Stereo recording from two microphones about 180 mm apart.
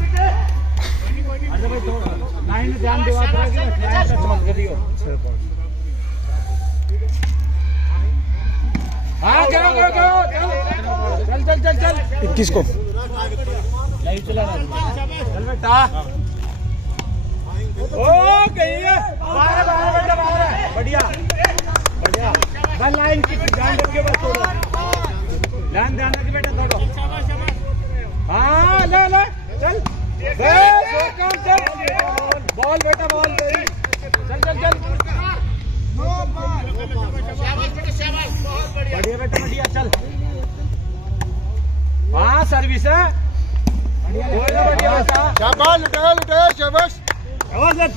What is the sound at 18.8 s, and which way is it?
Speech, 40° right (ahead or behind).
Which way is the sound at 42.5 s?
60° right (ahead or behind).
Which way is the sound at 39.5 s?
75° right (ahead or behind).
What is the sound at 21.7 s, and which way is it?
Speech, 45° right (ahead or behind).